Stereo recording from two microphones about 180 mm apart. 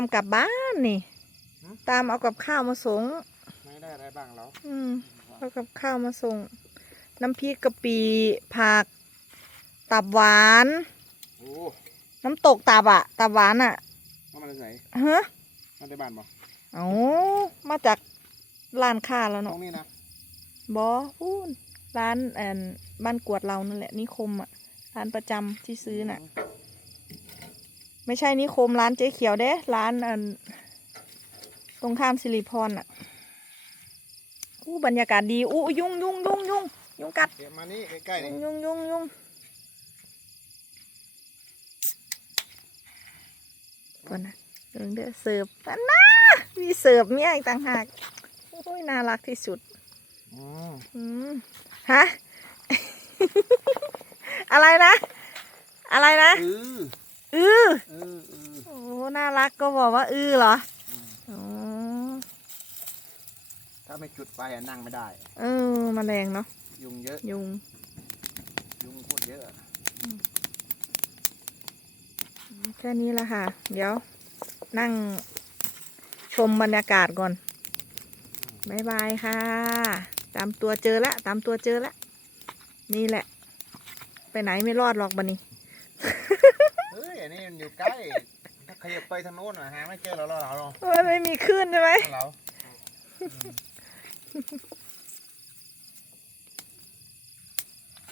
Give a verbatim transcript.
กลับบ้านนี่ตามเอากับข้าวมาส่งไม่ได้อะไรบ้างแล้วอืมเอากับข้าวมาส่งน้ำพริกกะปิผักตับหวานน้ำตกตับอ่ะตับหวานอ่ะมาจากไหนฮะมาจากบ้านบ่เอามาจากร้านค้าแล้วเนาะตรงนี้นะบอพูนร้านแอนบ้านกวดเรานั่นแหละนิคมอ่ะร้านประจำที่ซื้อน่ะไม่ใช่นิคมร้านเจ๊เขียวเด้ร้านอันตรงข้ามสิริพรอ่ะอู้บรรยากาศดีอู้ยุ่งยุ่งยุ่งยุ่งยุ่งกัดมานี่ใกล้ๆยุ่งยุ่งยุ่งก่อนนะเดินเดือเสิร์ฟนั่นนะมีเสิร์ฟเมียอีกต่างหากโอ้ยน่ารักที่สุดอืมฮะ อะไรนะอะไรนะอืออือโอ้น่ารักก็บอกว่าอือเหรออ๋อถ้าไม่จุดไฟนั่งไม่ได้เออแมลงเนาะยุงเยอะยุงยุงโคตรเยอะแค่นี้ละค่ะเดี๋ยวนั่งชมบรรยากาศก่อนบ๊ายบายค่ะตามตัวเจอแล้วตามตัวเจอแล้วนี่แหละไปไหนไม่รอดหรอกบันนี้เฮ้ยอันนี้มันอยู่ใกล้ถ้าขยับไปทางโน้นหาไม่เจอเราเราเราไม่มีคลื่นใช่ไหมเรา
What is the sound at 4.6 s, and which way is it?
Speech, 15° left (ahead or behind).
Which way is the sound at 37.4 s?
45° left (ahead or behind).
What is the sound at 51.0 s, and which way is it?
Cricket, 15° left (ahead or behind).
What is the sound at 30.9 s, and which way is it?
Cricket, 55° left (ahead or behind).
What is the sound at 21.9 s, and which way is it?
Speech, 10° left (ahead or behind).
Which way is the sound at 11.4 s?
40° left (ahead or behind).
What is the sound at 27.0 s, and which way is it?
Cricket, 50° left (ahead or behind).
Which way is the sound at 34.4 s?
15° left (ahead or behind).